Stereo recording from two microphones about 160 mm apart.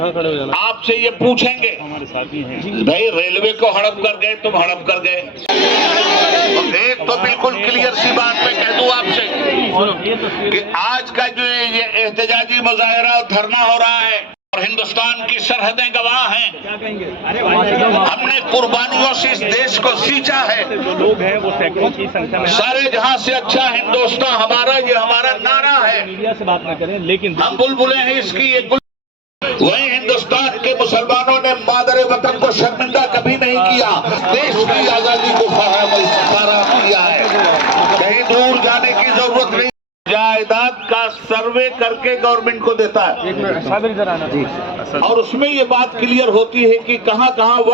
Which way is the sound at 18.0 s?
35° left (ahead or behind).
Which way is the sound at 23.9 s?
10° right (ahead or behind).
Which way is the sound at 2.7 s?
55° left (ahead or behind).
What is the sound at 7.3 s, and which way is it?
A man's voice, 10° left (ahead or behind).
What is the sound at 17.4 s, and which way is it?
Speech, 50° right (ahead or behind).